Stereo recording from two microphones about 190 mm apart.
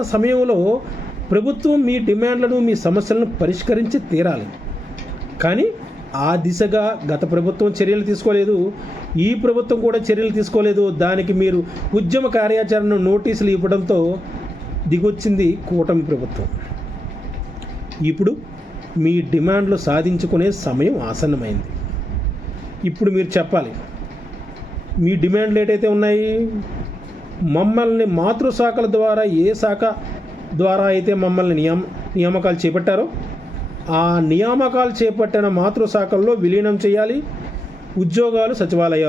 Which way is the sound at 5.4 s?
15° right (ahead or behind).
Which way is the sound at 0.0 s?
15° right (ahead or behind).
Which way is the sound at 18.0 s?
15° right (ahead or behind).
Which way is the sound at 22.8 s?
15° right (ahead or behind).